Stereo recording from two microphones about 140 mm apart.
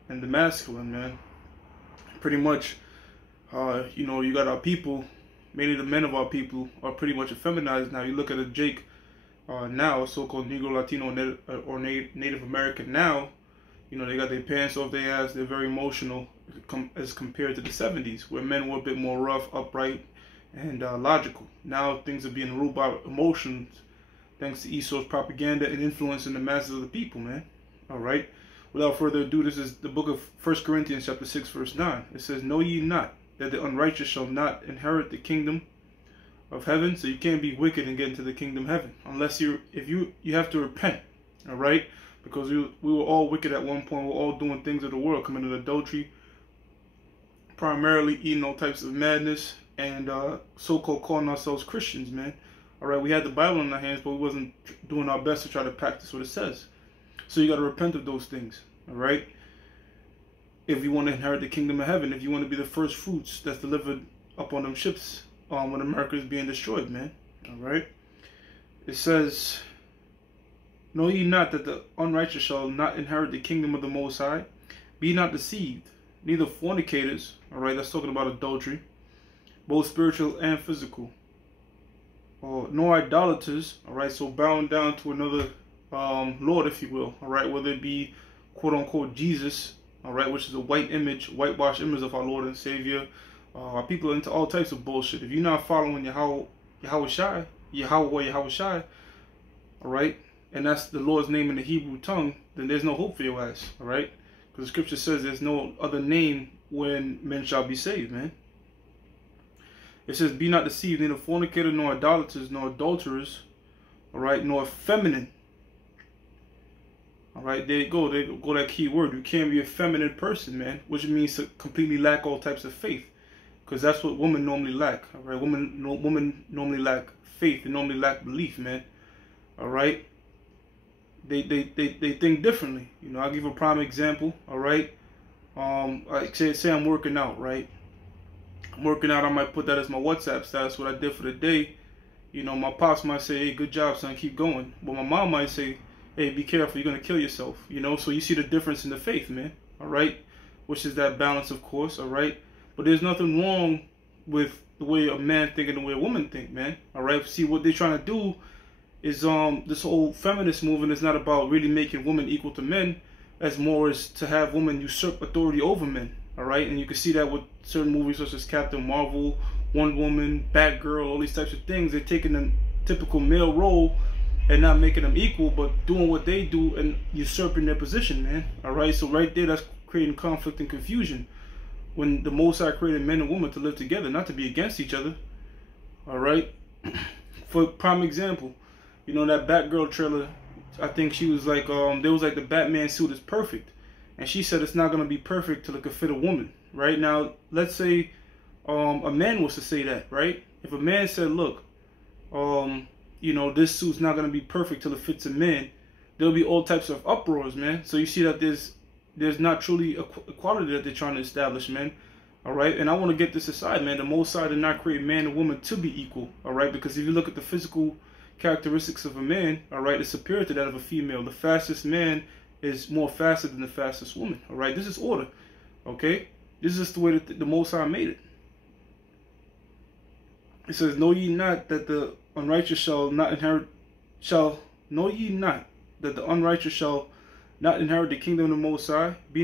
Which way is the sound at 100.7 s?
20° right (ahead or behind).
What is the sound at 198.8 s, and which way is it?
Speech, 20° right (ahead or behind).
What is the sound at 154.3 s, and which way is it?
Speech, 20° right (ahead or behind).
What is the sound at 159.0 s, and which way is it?
Speech, 25° right (ahead or behind).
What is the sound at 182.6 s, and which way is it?
Speech, 20° right (ahead or behind).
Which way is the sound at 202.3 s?
20° right (ahead or behind).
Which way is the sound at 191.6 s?
25° right (ahead or behind).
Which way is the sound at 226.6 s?
20° right (ahead or behind).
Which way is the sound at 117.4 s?
20° right (ahead or behind).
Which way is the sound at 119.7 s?
25° right (ahead or behind).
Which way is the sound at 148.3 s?
25° right (ahead or behind).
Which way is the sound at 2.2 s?
25° right (ahead or behind).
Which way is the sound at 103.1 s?
30° right (ahead or behind).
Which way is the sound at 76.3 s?
15° right (ahead or behind).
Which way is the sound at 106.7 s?
25° right (ahead or behind).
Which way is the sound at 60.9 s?
20° right (ahead or behind).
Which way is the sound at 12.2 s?
25° right (ahead or behind).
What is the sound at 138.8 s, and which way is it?
Speech, 25° right (ahead or behind).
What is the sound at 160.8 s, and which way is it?
Speech, 20° right (ahead or behind).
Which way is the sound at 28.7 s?
15° right (ahead or behind).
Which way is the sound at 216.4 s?
20° right (ahead or behind).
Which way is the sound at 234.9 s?
20° right (ahead or behind).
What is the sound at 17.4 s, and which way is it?
A man's voice, 25° right (ahead or behind).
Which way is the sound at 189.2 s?
20° right (ahead or behind).